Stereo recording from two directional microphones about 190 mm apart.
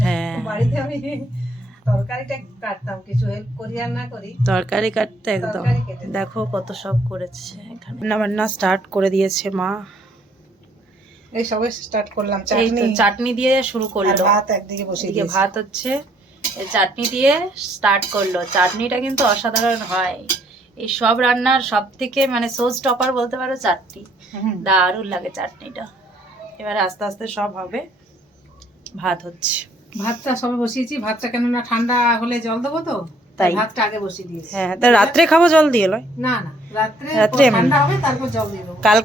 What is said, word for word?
হ্যাঁ বাড়িতে আমি তরকারিটা কাটতাম, কিছু হেল্প করি আর না করি, তরকারি কাটতে একদম। দেখো কত সব করেছে এখানে, রান্না স্টার্ট করে দিয়েছে মা। এই সবে স্টার্ট করলাম, চাটনি চাটনি দিয়ে শুরু করলো, ভাত একদিকে বসিয়ে দিয়েছি, ভাত হচ্ছে এই চাটনি দিয়ে স্টার্ট করলো। চাটনিটা কিন্তু অসাধারণ হয়, এই সব রান্নার সব থেকে মানে সোজ টপার বলতে পারো চাটনি, দারুণ লাগে চাটনিটা। এবারে আস্তে আস্তে সব হবে। ভাত হচ্ছে, ভাতটা সবে বসিয়েছি, ভাতটা কেন না ঠান্ডা হলে জল দেবো তো, তাই ভাতটা আগে বসিয়ে দিয়েছি। হ্যাঁ, তা রাত্রে খাবো জল দিয়ে? নয় না না, রাত্রে রাত্রে ঠান্ডা হবে তারপর জল দিয়ে দেবো। কাল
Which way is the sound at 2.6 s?
5° left (ahead or behind).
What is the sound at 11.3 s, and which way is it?
A woman's voice, 45° right (ahead or behind).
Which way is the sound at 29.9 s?
10° left (ahead or behind).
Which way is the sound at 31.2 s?
5° right (ahead or behind).